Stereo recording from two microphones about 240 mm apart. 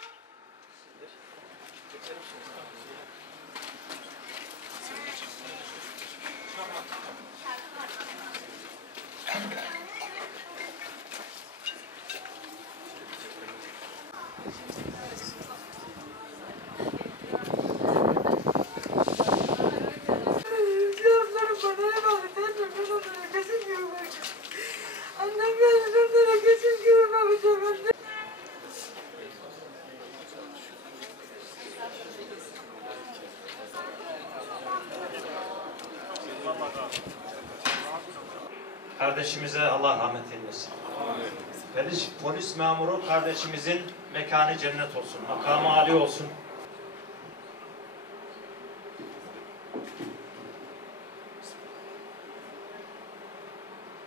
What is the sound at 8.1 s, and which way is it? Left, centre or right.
Bird, centre.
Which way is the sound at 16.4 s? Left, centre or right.
Centre.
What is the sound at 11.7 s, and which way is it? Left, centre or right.
Vehicle, centre.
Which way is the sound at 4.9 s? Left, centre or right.
Centre.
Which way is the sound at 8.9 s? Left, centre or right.
Centre.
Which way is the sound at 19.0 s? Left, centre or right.
Centre.